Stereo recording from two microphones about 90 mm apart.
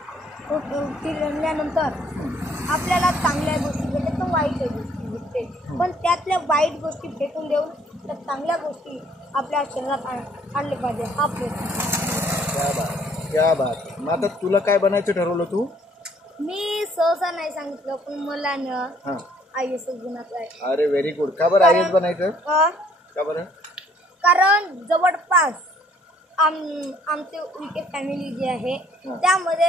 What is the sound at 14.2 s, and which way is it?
A man's voice, 30° left (ahead or behind).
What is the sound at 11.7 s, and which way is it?
Lawn mower, 25° right (ahead or behind).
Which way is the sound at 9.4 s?
Centre (ahead or behind).